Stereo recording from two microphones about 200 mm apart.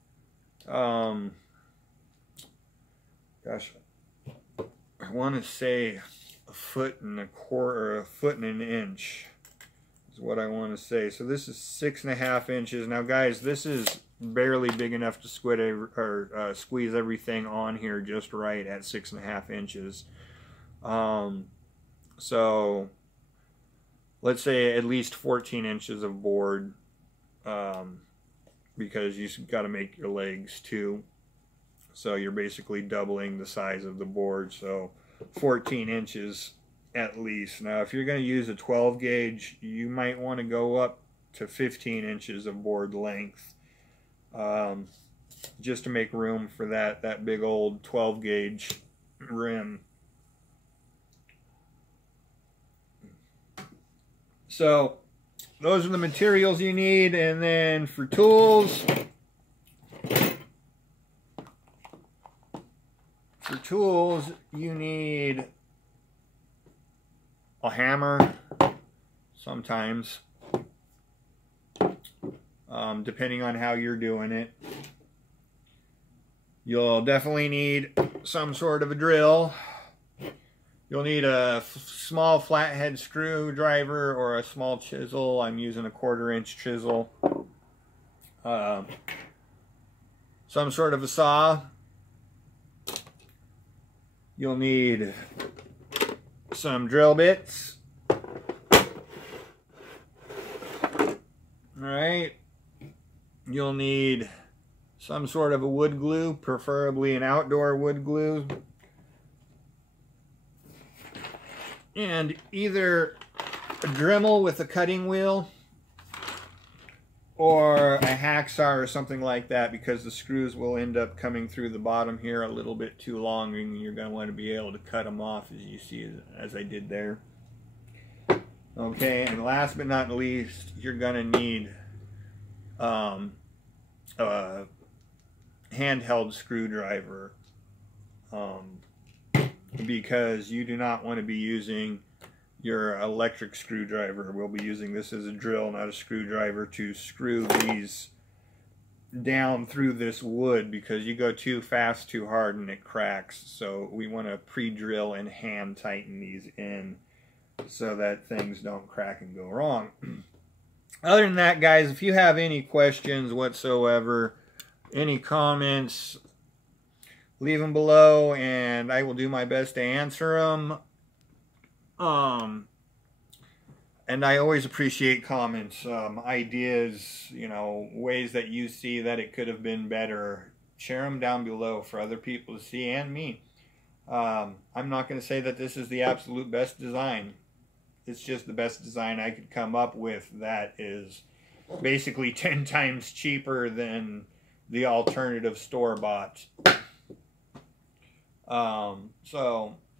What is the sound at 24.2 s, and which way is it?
Speech, centre (ahead or behind).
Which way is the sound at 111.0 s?
50° left (ahead or behind).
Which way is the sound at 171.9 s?
10° right (ahead or behind).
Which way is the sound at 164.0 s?
15° right (ahead or behind).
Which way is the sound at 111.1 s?
45° left (ahead or behind).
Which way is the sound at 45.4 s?
5° left (ahead or behind).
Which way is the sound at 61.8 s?
10° right (ahead or behind).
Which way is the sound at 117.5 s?
10° left (ahead or behind).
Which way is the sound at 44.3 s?
5° left (ahead or behind).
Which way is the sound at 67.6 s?
5° left (ahead or behind).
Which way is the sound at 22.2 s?
Centre (ahead or behind).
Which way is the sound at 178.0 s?
Centre (ahead or behind).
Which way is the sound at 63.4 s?
5° left (ahead or behind).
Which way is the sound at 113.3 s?
15° left (ahead or behind).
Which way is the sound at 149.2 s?
5° left (ahead or behind).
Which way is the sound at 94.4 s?
10° left (ahead or behind).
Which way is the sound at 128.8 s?
15° left (ahead or behind).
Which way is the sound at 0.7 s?
5° left (ahead or behind).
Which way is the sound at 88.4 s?
10° left (ahead or behind).